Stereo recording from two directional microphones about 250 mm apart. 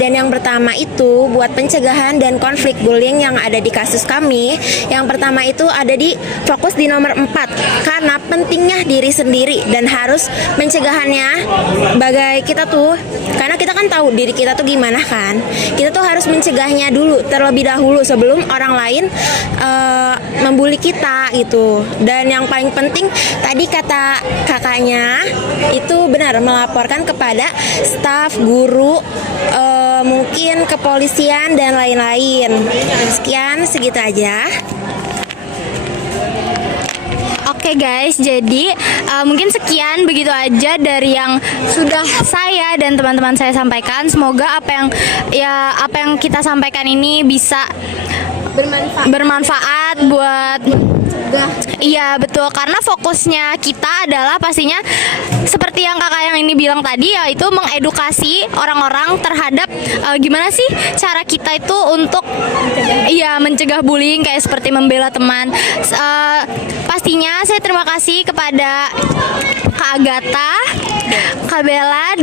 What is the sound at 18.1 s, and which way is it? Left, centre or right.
A woman's voice, left.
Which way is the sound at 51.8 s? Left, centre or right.
Left.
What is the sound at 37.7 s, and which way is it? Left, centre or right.
A woman's voice, left.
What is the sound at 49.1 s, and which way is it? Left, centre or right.
A woman's voice, left.